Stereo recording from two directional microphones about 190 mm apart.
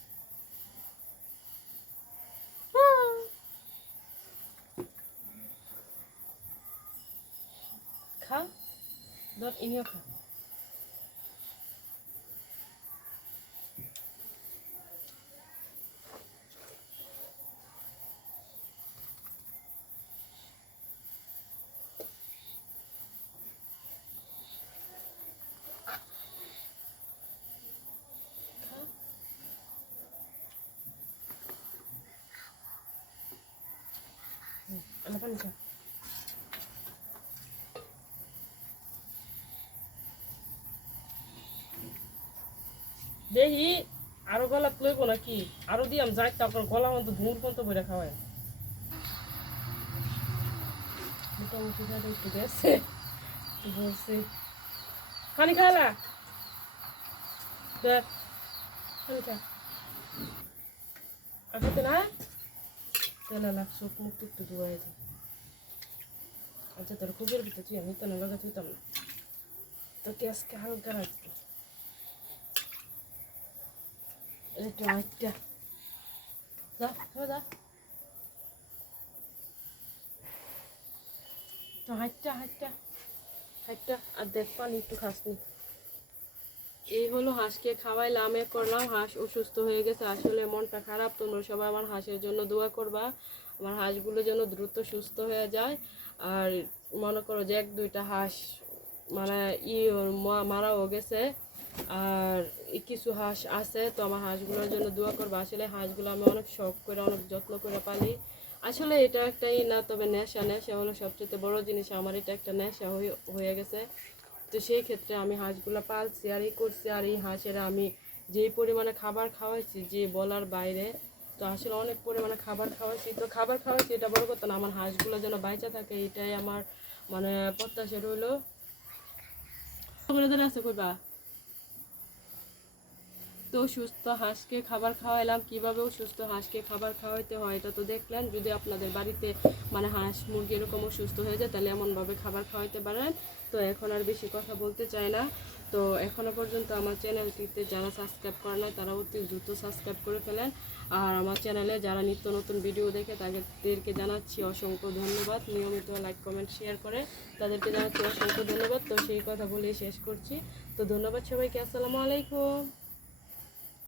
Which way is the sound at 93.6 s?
25° left (ahead or behind).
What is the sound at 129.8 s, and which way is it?
A woman's voice, 30° left (ahead or behind).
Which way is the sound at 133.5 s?
30° left (ahead or behind).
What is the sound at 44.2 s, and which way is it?
Snake, 25° left (ahead or behind).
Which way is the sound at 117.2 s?
20° left (ahead or behind).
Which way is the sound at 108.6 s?
20° left (ahead or behind).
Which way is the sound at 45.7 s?
25° left (ahead or behind).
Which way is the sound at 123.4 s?
20° left (ahead or behind).